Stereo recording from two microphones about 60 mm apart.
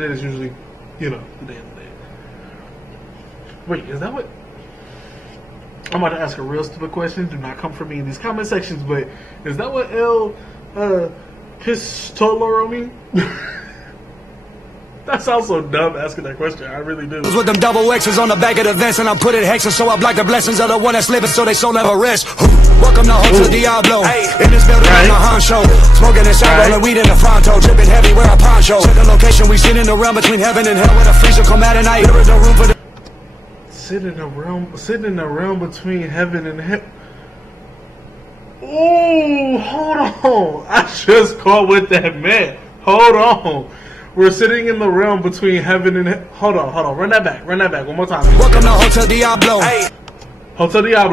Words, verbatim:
It's usually, you know, the day of the day. Wait, is that what? I'm about to ask a real stupid question. Do not come for me in these comment sections, but is that what El uh, Pistolero mean? That sounds so dumb asking that question. I really do. With them double X's on the back of the vents, and I'm putting hexes so I block the blessings of the one that's living so they so never rest. Welcome to Hotel Diablo. Hey. In this building right. On the honcho. Smoking and sound, rolling weed in the fronto. Dripping heavy, wear a poncho. Set the location, we sit in the realm between heaven and hell with a freezer come out at night. There is no room for the Sit in the realm, sit in the realm between heaven and hell. Oh, hold on. I just caught what that meant. Hold on. We're sitting in the realm between heaven and hell. Hold on, hold on. Run that back. Run that back one more time. Welcome to Hotel Diablo. Hey. Hotel Diablo.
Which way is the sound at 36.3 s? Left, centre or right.
Centre.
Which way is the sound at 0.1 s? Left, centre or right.
Left.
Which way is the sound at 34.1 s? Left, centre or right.
Centre.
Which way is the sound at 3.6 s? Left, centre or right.
Centre.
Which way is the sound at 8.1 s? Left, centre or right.
Left.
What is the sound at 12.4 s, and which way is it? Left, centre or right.
A man's voice, centre.